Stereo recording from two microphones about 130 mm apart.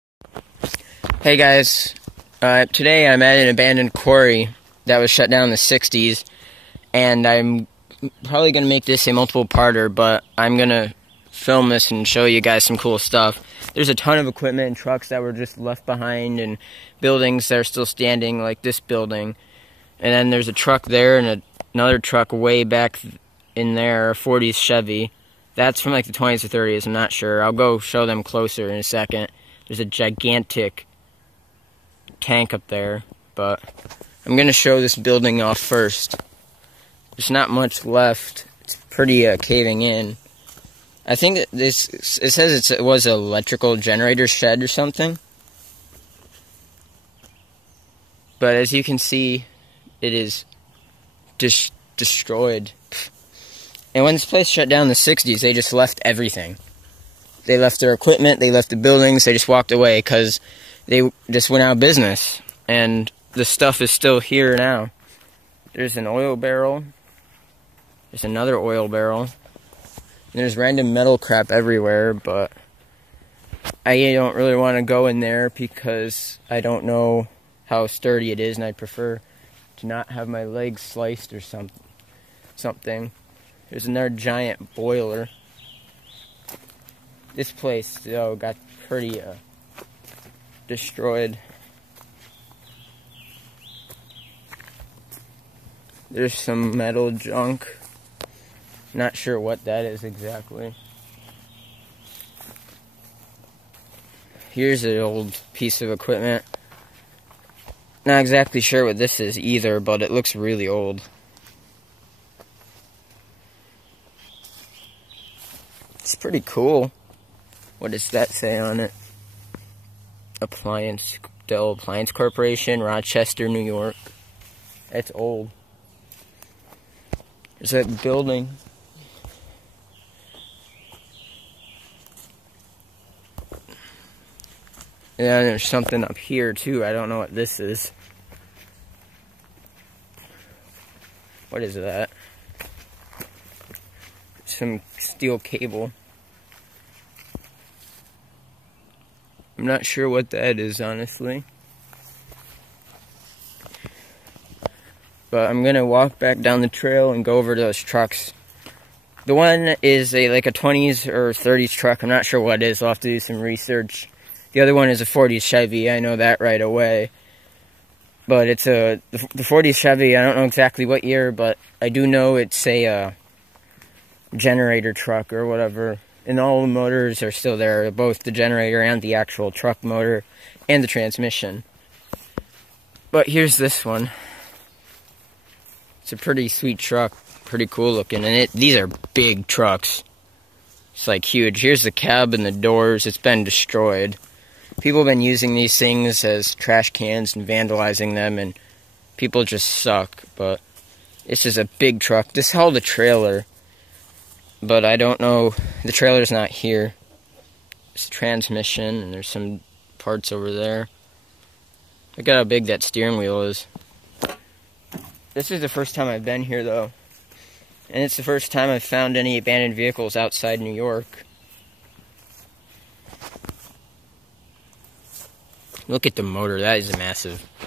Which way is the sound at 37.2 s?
10° left (ahead or behind).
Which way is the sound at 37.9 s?
10° left (ahead or behind).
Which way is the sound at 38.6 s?
20° left (ahead or behind).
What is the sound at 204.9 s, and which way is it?
Speech, 10° left (ahead or behind).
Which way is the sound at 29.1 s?
15° left (ahead or behind).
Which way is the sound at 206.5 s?
Centre (ahead or behind).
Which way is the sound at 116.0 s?
20° left (ahead or behind).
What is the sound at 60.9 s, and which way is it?
Speech, 20° left (ahead or behind).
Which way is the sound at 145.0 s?
15° right (ahead or behind).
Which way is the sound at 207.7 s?
15° left (ahead or behind).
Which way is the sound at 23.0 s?
5° left (ahead or behind).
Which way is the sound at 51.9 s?
30° left (ahead or behind).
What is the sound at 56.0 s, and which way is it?
Speech, 10° left (ahead or behind).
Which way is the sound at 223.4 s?
20° left (ahead or behind).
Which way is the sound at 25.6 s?
25° left (ahead or behind).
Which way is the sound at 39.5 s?
30° left (ahead or behind).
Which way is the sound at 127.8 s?
25° left (ahead or behind).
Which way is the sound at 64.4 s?
15° right (ahead or behind).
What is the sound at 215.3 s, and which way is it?
Speech, 5° right (ahead or behind).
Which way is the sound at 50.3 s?
30° left (ahead or behind).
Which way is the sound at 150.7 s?
10° right (ahead or behind).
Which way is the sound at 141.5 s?
10° right (ahead or behind).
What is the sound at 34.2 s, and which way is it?
Speech, 10° left (ahead or behind).